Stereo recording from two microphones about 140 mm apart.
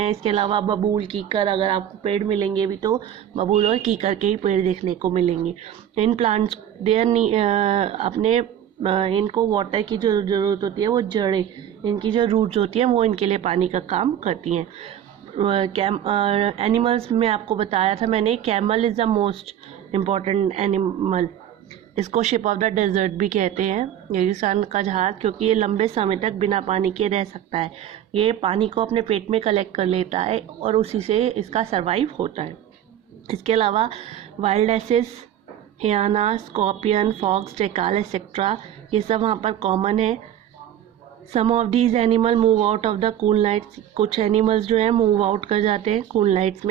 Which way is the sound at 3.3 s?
50° right (ahead or behind).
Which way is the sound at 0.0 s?
45° right (ahead or behind).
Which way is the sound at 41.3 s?
50° right (ahead or behind).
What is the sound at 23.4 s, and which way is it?
Speech, 60° right (ahead or behind).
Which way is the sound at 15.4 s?
40° right (ahead or behind).